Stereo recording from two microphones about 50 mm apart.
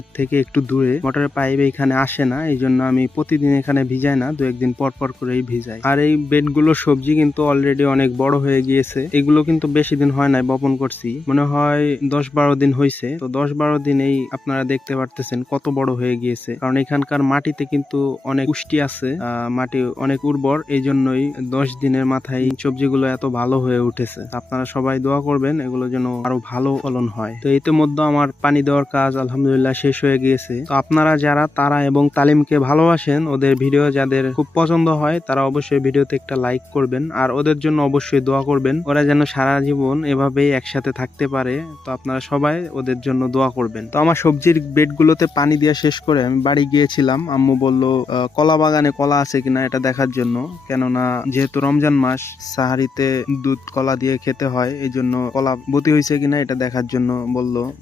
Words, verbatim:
থেকে একটু দূরে, মোটরের পাইপ এখানে আসে না, এই জন্য আমি প্রতিদিন এখানে ভিজাই না, দু একদিন পর পর করেই ভিজাই। আর এই বেডগুলো সবজি কিন্তু অলরেডি অনেক বড় হয়ে গিয়েছে, এগুলো কিন্তু বেশি দিন হয় নাই বপন করছি, মনে হয় দশ বারো দিন হয়েছে। তো দশ বারো দিনেই আপনারা দেখতে পারতেছেন কত বড় হয়ে গিয়েছে, কারণ এখানকার মাটিতে কিন্তু অনেক পুষ্টি আছে, মাটি অনেক উর্বর, এই জন্যই দশ দিনের মাথায় সবজিগুলো এত ভালো হয়ে উঠেছে। আপনারা সবাই দোয়া করবেন এগুলো যেন আরো ভালো ফলন হয়। তো ইতিমধ্যে আমার পানি দেওয়ার কাজ আলহামদুলিল্লাহ শেষ হয়ে গিয়েছে। তো আপনারা যারা তারা এবং তালিমকে ভালোবাসেন, ওদের ভিডিও যাদের খুব পছন্দ হয় তারা অবশ্যই ভিডিওতে একটা লাইক করবেন, আর ওদের জন্য অবশ্যই দোয়া করবেন, ওরা যেন সারা জীবন এভাবেই একসাথে থাকতে পারে। তো আপনারা সবাই ওদের জন্য দোয়া করবেন। তো আমার সবজির বেডগুলোতে পানি দিয়ে শেষ করে আমি বাড়ি গিয়েছিলাম। আম্মু বলল কলা বাগানে কলা আছে কিনা এটা দেখার জন্য, কেননা যেহেতু রমজান মাস সাহারিতে দুধ কলা দিয়ে খেতে হয়, এই জন্য কলা বতি হয়েছে কিনা এটা দেখার জন্য বলল।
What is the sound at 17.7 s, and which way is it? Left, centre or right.
Speech, centre.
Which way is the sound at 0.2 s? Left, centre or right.
Left.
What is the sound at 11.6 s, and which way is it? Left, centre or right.
A man's voice, left.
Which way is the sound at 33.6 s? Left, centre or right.
Centre.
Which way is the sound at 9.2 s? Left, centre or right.
Centre.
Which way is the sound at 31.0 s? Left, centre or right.
Left.